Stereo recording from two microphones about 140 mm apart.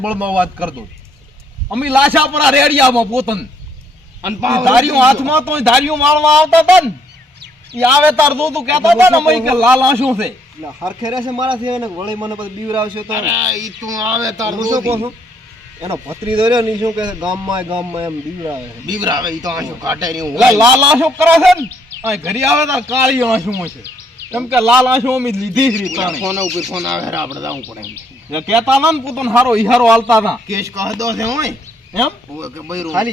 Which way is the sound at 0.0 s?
10° right (ahead or behind).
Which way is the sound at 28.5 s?
5° right (ahead or behind).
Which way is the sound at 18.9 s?
30° right (ahead or behind).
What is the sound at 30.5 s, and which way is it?
A man's voice, 20° right (ahead or behind).